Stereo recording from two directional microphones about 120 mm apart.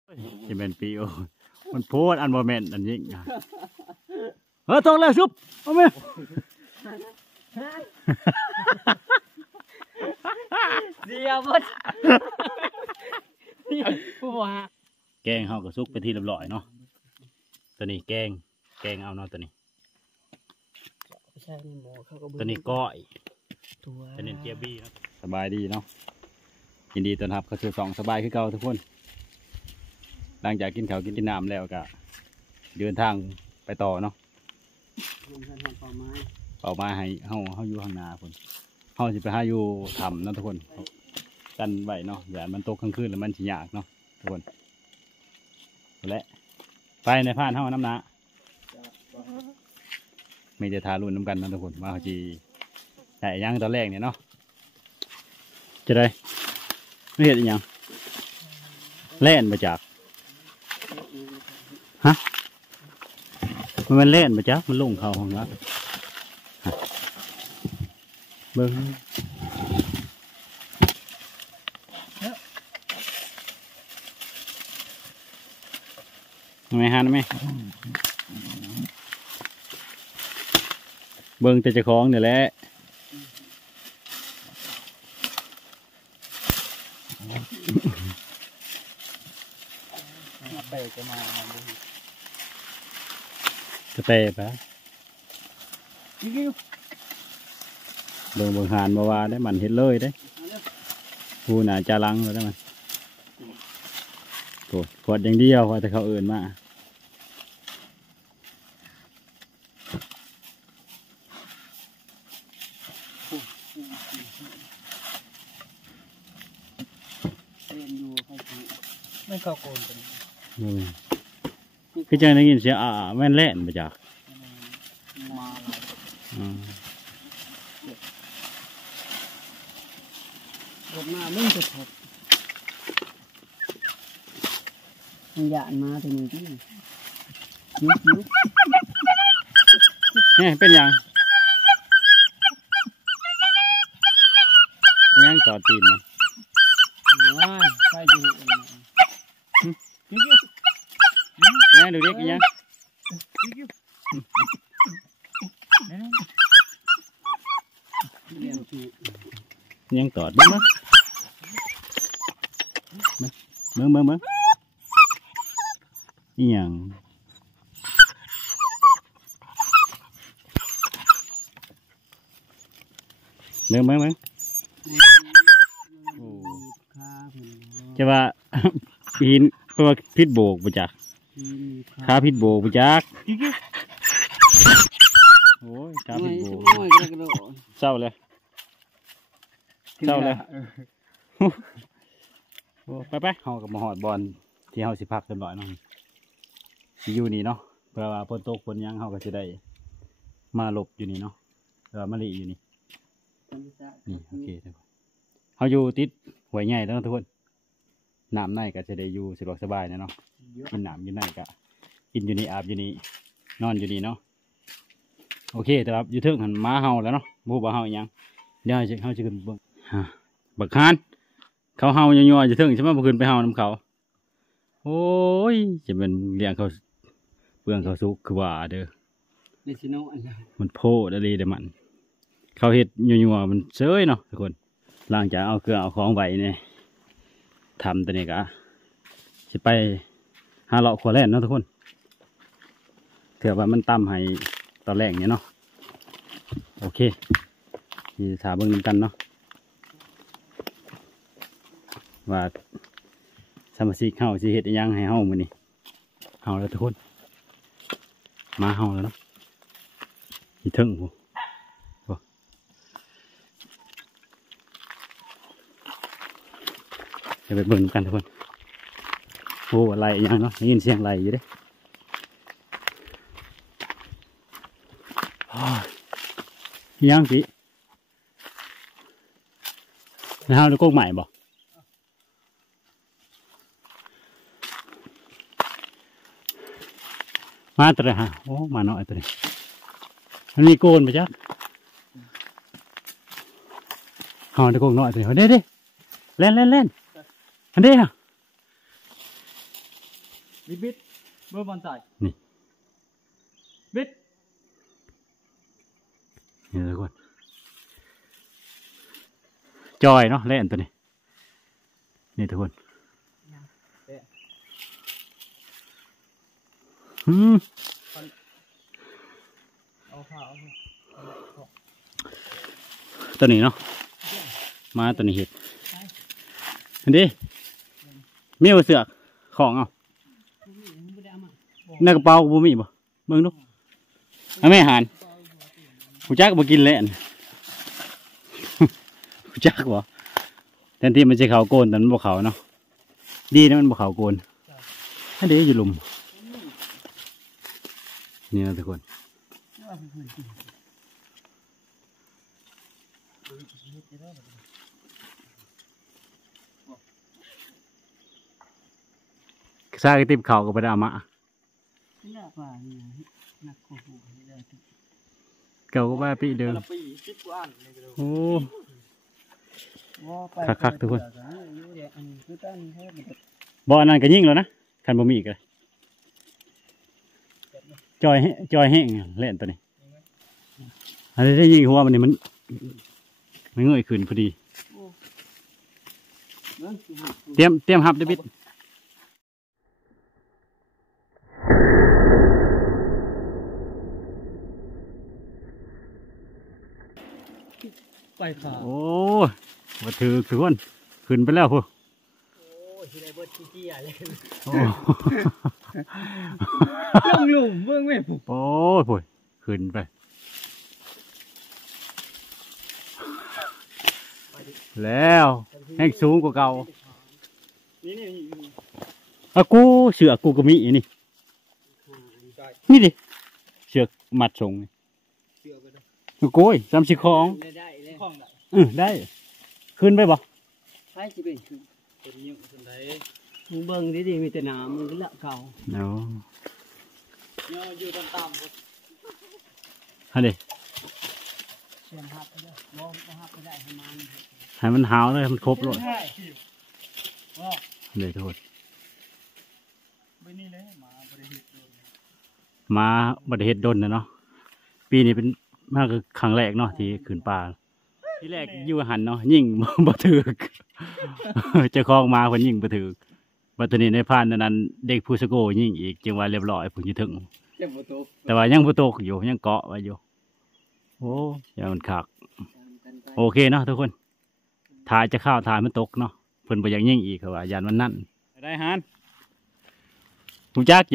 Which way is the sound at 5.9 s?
25° left (ahead or behind).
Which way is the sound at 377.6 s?
35° left (ahead or behind).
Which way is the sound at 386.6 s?
60° left (ahead or behind).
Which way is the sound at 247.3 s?
10° right (ahead or behind).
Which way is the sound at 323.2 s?
20° left (ahead or behind).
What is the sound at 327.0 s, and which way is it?
Speech, 5° left (ahead or behind).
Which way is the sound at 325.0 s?
Centre (ahead or behind).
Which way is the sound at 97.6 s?
30° left (ahead or behind).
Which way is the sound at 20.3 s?
50° right (ahead or behind).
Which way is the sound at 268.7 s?
5° left (ahead or behind).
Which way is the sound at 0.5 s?
Centre (ahead or behind).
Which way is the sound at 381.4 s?
25° left (ahead or behind).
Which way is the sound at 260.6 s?
20° left (ahead or behind).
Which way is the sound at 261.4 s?
5° right (ahead or behind).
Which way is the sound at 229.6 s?
70° right (ahead or behind).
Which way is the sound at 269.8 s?
30° left (ahead or behind).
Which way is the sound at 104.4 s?
10° left (ahead or behind).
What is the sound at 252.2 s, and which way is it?
Speech, 30° left (ahead or behind).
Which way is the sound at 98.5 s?
20° left (ahead or behind).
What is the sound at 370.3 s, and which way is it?
Speech, centre (ahead or behind).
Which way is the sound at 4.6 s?
Centre (ahead or behind).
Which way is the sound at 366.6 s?
Centre (ahead or behind).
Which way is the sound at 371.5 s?
15° left (ahead or behind).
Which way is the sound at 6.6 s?
20° left (ahead or behind).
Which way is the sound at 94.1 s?
5° left (ahead or behind).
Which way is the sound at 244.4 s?
5° left (ahead or behind).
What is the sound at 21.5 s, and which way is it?
Speech, 65° right (ahead or behind).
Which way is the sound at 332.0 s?
20° left (ahead or behind).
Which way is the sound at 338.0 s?
5° left (ahead or behind).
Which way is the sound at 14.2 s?
5° right (ahead or behind).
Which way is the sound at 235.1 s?
20° left (ahead or behind).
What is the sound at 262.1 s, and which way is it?
Speech, 10° left (ahead or behind).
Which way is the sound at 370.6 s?
20° left (ahead or behind).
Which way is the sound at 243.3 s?
30° left (ahead or behind).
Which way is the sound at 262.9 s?
70° right (ahead or behind).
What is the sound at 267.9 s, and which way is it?
Speech, 10° left (ahead or behind).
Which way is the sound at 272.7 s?
15° right (ahead or behind).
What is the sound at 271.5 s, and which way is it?
Walk, 5° right (ahead or behind).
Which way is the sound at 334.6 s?
5° left (ahead or behind).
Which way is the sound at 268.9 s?
10° right (ahead or behind).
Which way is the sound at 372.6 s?
10° left (ahead or behind).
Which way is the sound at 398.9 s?
5° left (ahead or behind).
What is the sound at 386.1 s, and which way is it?
Patter, 85° left.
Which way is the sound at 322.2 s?
25° left (ahead or behind).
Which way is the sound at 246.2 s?
5° left (ahead or behind).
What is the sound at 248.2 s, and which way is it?
Speech, 25° left (ahead or behind).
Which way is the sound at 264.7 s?
10° right (ahead or behind).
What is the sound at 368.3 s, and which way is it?
Speech, 25° left (ahead or behind).